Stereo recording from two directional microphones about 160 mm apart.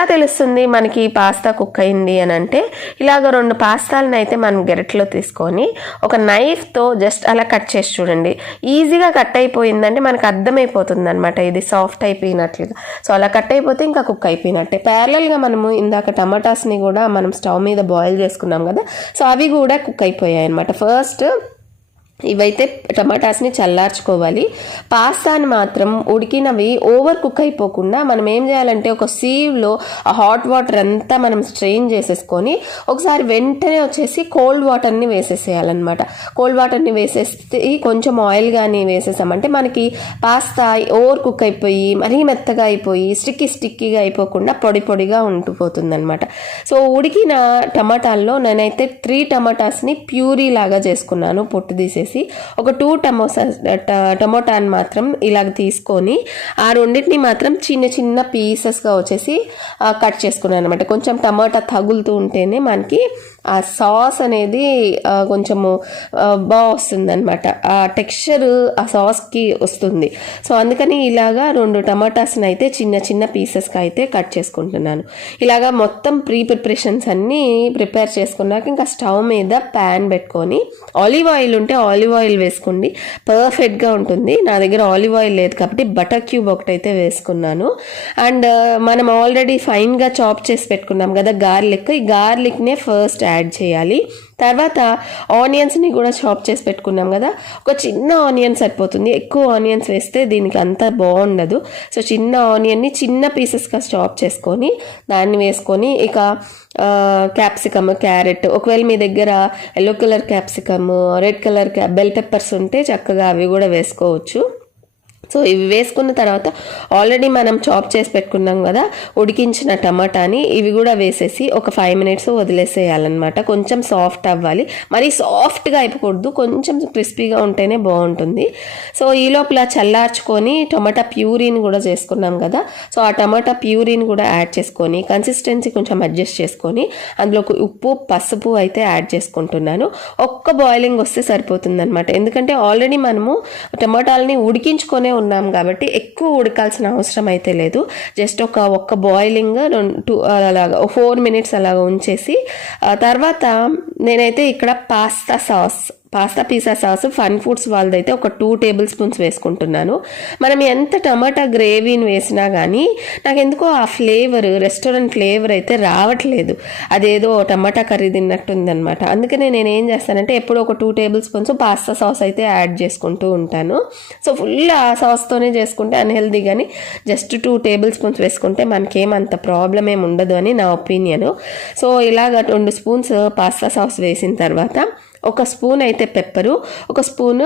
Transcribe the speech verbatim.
తెలుస్తుంది మనకి pasta cook అయింది అని అంటే, ఇలాగ రెండు పాస్తాలను అయితే మనం గెరట్లో తీసుకొని ఒక నైఫ్తో జస్ట్ అలా కట్ చేసి చూడండి. ఈజీగా కట్ అయిపోయిందంటే మనకు అర్థమైపోతుంది అనమాట ఇది సాఫ్ట్ అయిపోయినట్లుగా. సో అలా కట్ అయిపోతే ఇంకా కుక్ అయిపోయినట్టే. ప్యారలల్గా మనము ఇందాక టమాటాస్ని కూడా మనం స్టవ్ మీద బాయిల్ చేసుకున్నాం కదా, సో అవి కూడా కుక్ అయిపోయాయి అనమాట. ఫస్ట్ ఇవైతే టమాటాస్ని చల్లార్చుకోవాలి. పాస్తాని మాత్రం ఉడికినవి ఓవర్ కుక్ అయిపోకుండా మనం ఏం చేయాలంటే ఒక సీవ్లో ఆ హాట్ వాటర్ అంతా మనం స్ట్రెయిన్ చేసేసుకొని ఒకసారి వెంటనే వచ్చేసి కోల్డ్ వాటర్ని వేసేసేయాలన్నమాట. కోల్డ్ వాటర్ని వేసేసి కొంచెం ఆయిల్ కానీ వేసేసామంటే మనకి పాస్తా ఓవర్ కుక్ అయిపోయి మరీ మెత్తగా అయిపోయి స్టిక్కీ స్టిక్కీగా అయిపోకుండా పొడి పొడిగా ఉండిపోతుంది అనమాట. సో ఉడికిన టమాటాల్లో నేనైతే త్రీ టమాటాస్ని ప్యూరీ లాగా చేసుకున్నాను, పొట్టు తీసేసి. ఒక టూ టమోసా టమోటాని మాత్రం ఇలాగ తీసుకొని ఆ రెండింటిని మాత్రం చిన్న చిన్న పీసెస్గా వచ్చేసి కట్ చేసుకున్నాను అనమాట. కొంచెం టమాటా తగులుతూ ఉంటేనే మనకి ఆ సాస్ అనేది కొంచెము బాగా వస్తుంది అనమాట, ఆ టెక్స్చర్ ఆ సాస్కి వస్తుంది. సో అందుకని ఇలాగా రెండు టమాటాస్ని అయితే చిన్న చిన్న పీసెస్గా అయితే కట్ చేసుకుంటున్నాను. ఇలాగా మొత్తం ప్రీ ప్రిపరేషన్స్ అన్నీ ప్రిపేర్ చేసుకున్నాక ఇంకా స్టవ్ మీద ప్యాన్ పెట్టుకొని ఆలివ్ ఆయిల్ ఉంటే ఆలివ్ ఆయిల్ వేసుకోండి, పర్ఫెక్ట్గా ఉంటుంది. నా దగ్గర ఆలివ్ ఆయిల్ లేదు కాబట్టి బటర్ క్యూబ్ ఒకటైతే వేసుకున్నాను. అండ్ మనం ఆల్రెడీ ఫైన్గా చాప్ చేసి పెట్టుకున్నాం కదా గార్లిక్, ఈ గార్లిక్నే ఫస్ట్ యాడ్ చేయాలి. తర్వాత ఆనియన్స్ని కూడా చాప్ చేసి పెట్టుకున్నాం కదా, ఒక చిన్న ఆనియన్ సరిపోతుంది, ఎక్కువ ఆనియన్స్ వేస్తే దీనికి అంత బాగుండదు. సో చిన్న ఆనియన్ని చిన్న పీసెస్గా చాప్ చేసుకొని దాన్ని వేసుకొని ఇక క్యాప్సికమ్, క్యారెట్, ఒకవేళ మీ దగ్గర yellow colour capsicum, red colour bell peppers ఉంటే చక్కగా అవి కూడా వేసుకోవచ్చు. సో ఇవి వేసుకున్న తర్వాత ఆల్రెడీ మనం చాప్ చేసి పెట్టుకున్నాం కదా ఉడికించిన టమాటాని ఇవి కూడా వేసేసి ఒక ఫైవ్ మినిట్స్ వదిలేసేయాలన్నమాట. కొంచెం సాఫ్ట్ అవ్వాలి, మరీ సాఫ్ట్గా అయిపోకూడదు, కొంచెం క్రిస్పీగా ఉంటేనే బాగుంటుంది. సో ఈ లోపల చల్లార్చుకొని టమాటా ప్యూరీని కూడా చేసుకున్నాం కదా, సో ఆ టమాటా ప్యూరీని కూడా యాడ్ చేసుకొని కన్సిస్టెన్సీ కొంచెం అడ్జస్ట్ చేసుకొని అందులో ఉప్పు పసుపు అయితే యాడ్ చేసుకుంటున్నాను. ఒక్క బాయిలింగ్ వస్తే సరిపోతుంది అనమాట, ఎందుకంటే ఆల్రెడీ మనము టమాటాలని ఉడికించుకొనే ఉన్నాం కాబట్టి ఎక్కువ ఉడకాల్సిన అవసరం అయితే లేదు. జస్ట్ ఒక ఒక్క బాయిలింగ్ టూ అలాగా ఫోర్ మినిట్స్ అలాగ ఉంచేసి తర్వాత నేనైతే ఇక్కడ pasta sauce pasta pizza sauce fun foods వాళ్ళదైతే ఒక టూ టేబుల్ స్పూన్స్ వేసుకుంటున్నాను. మనం ఎంత టమాటా గ్రేవీని వేసినా కానీ నాకు ఎందుకో ఆ ఫ్లేవర్ రెస్టారెంట్ ఫ్లేవర్ అయితే రావట్లేదు, అదేదో టమాటా కర్రీ తిన్నట్టుందనమాట. అందుకనే నేను ఏం చేస్తానంటే ఎప్పుడు ఒక two table spoons pasta sauce అయితే యాడ్ చేసుకుంటూ ఉంటాను. సో ఫుల్ ఆ సాస్తోనే చేసుకుంటే అన్హెల్దీ, కానీ జస్ట్ టూ టేబుల్ స్పూన్స్ వేసుకుంటే మనకేమంత ప్రాబ్లం ఏమి ఉండదు అని నా ఒపీనియను. సో ఇలాగ రెండు స్పూన్స్ పాస్తా సాస్ వేసిన తర్వాత ఒక స్పూన్ అయితే పెప్పరు, ఒక స్పూను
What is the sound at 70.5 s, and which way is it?
A woman's voice, 35° left (ahead or behind).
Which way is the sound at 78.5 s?
40° left (ahead or behind).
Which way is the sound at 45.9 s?
35° left (ahead or behind).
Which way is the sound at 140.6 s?
45° left (ahead or behind).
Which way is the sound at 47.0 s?
40° left (ahead or behind).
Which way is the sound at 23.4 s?
30° left (ahead or behind).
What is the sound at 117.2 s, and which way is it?
Speech, 40° left (ahead or behind).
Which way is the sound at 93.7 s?
40° left (ahead or behind).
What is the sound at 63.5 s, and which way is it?
A woman's voice, 25° left (ahead or behind).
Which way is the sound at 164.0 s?
45° left (ahead or behind).